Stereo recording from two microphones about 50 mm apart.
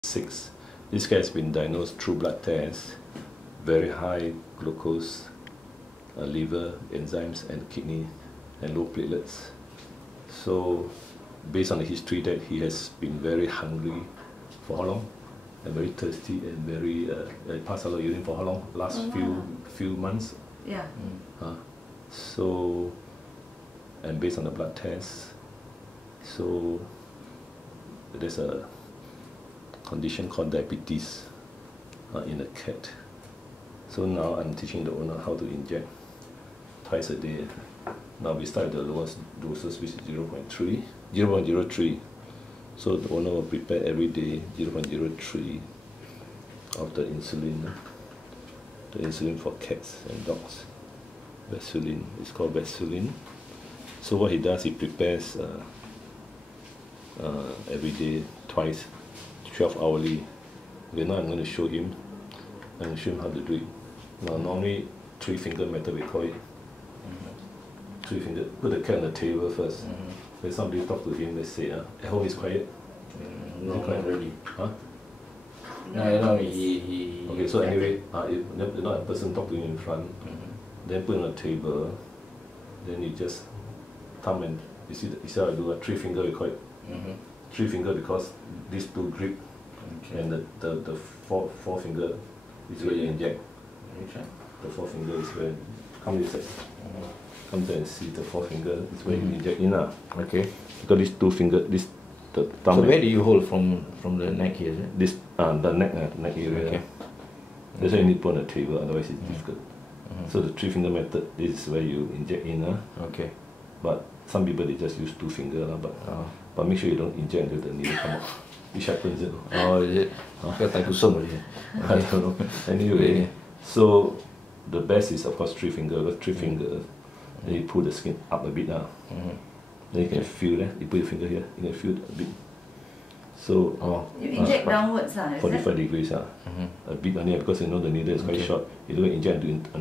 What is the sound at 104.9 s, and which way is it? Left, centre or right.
Speech, right.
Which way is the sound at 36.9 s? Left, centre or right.
Centre.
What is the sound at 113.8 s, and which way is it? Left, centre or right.
Speech, right.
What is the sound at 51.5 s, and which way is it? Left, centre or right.
Speech, centre.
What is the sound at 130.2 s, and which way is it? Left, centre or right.
Speech, centre.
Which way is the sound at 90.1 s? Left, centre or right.
Centre.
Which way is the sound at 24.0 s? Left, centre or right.
Centre.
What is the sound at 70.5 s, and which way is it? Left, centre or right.
Speech, centre.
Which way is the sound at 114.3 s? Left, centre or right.
Centre.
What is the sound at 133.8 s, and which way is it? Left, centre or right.
Speech, centre.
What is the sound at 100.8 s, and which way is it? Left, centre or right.
Speech, right.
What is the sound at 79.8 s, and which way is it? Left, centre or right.
Speech, centre.